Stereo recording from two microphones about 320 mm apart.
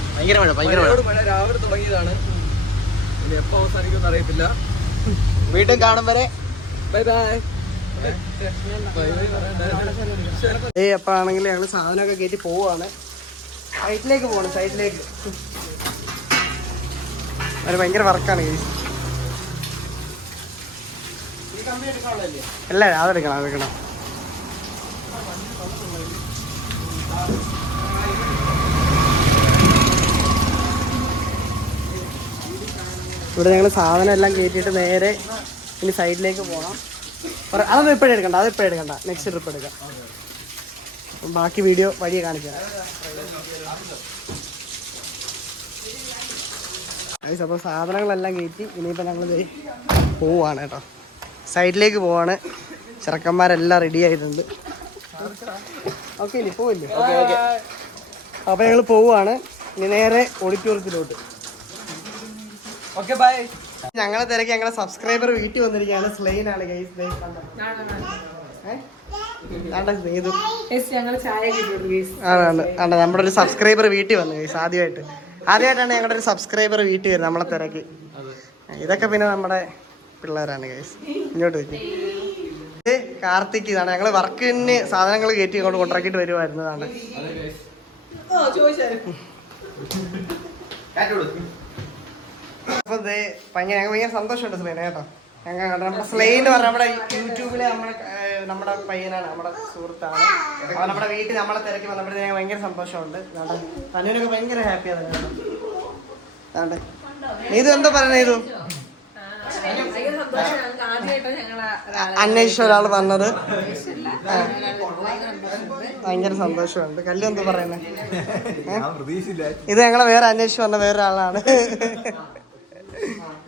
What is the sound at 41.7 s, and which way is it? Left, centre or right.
Speech, centre.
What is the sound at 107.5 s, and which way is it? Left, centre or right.
A woman's voice, centre.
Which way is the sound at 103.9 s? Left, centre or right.
Centre.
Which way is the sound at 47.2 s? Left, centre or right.
Left.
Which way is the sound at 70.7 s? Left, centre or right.
Centre.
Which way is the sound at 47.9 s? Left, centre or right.
Centre.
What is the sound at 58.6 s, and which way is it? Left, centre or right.
A man's voice, centre.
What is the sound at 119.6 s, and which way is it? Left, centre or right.
A woman's voice, centre.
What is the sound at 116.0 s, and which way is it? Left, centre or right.
A woman's voice, centre.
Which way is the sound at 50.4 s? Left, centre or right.
Centre.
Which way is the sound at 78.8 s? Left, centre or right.
Centre.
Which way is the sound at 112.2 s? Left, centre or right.
Centre.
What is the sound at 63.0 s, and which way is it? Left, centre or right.
Speech, centre.